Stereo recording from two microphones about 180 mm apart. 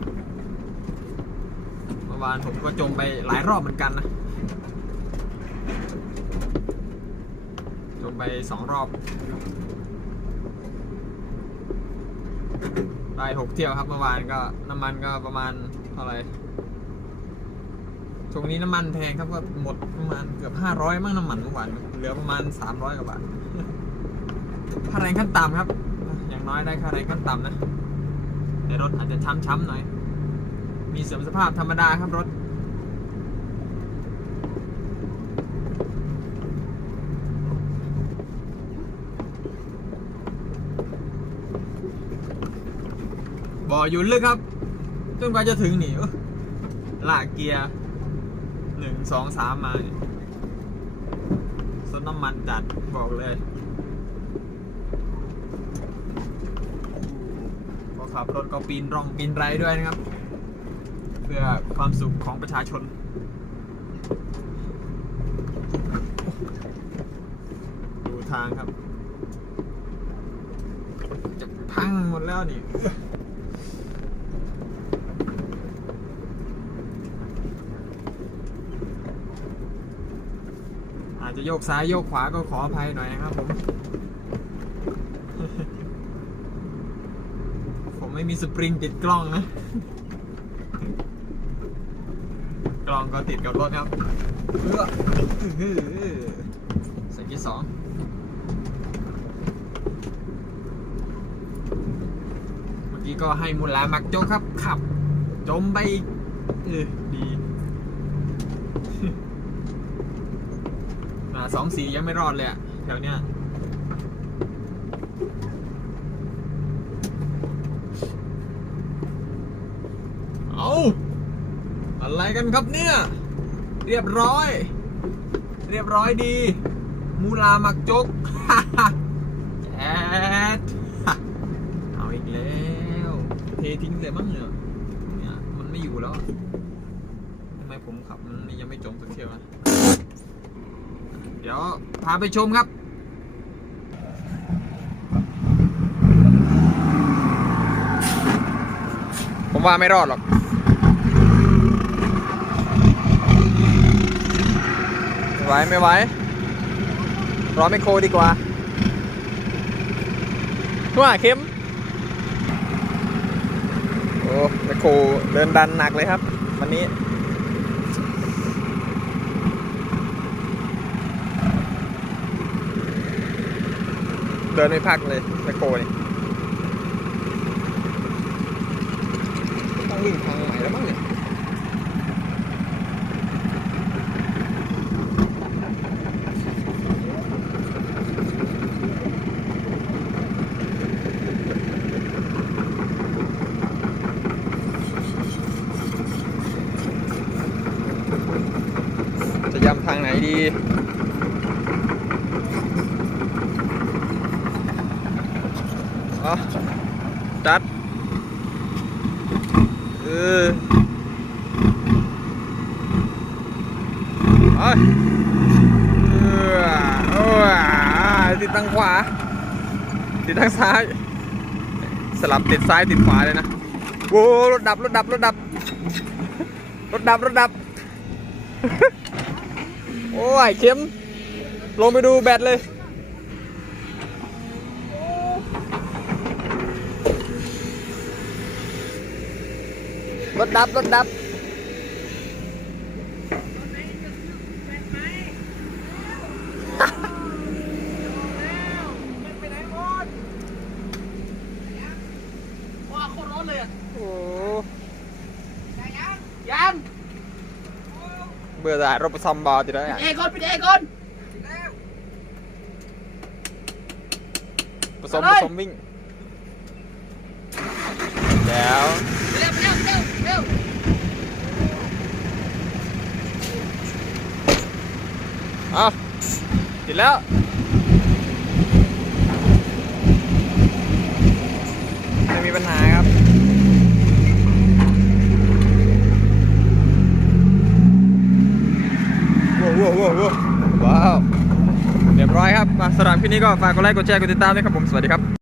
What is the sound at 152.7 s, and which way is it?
Roar, 40° right (ahead or behind).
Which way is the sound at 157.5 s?
10° right (ahead or behind).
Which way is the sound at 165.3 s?
15° right (ahead or behind).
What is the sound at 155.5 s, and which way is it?
Speech, 10° right (ahead or behind).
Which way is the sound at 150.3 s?
15° right (ahead or behind).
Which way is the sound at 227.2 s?
15° right (ahead or behind).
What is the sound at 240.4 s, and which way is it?
A man's voice, 20° right (ahead or behind).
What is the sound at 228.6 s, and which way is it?
Vehicle, 5° right (ahead or behind).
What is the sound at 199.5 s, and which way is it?
Vehicle, 10° left (ahead or behind).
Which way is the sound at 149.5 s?
Centre (ahead or behind).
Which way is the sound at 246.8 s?
10° right (ahead or behind).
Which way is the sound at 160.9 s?
10° right (ahead or behind).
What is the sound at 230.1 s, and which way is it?
A man's voice, 10° right (ahead or behind).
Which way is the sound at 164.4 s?
5° right (ahead or behind).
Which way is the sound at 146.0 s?
15° right (ahead or behind).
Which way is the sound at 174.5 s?
10° right (ahead or behind).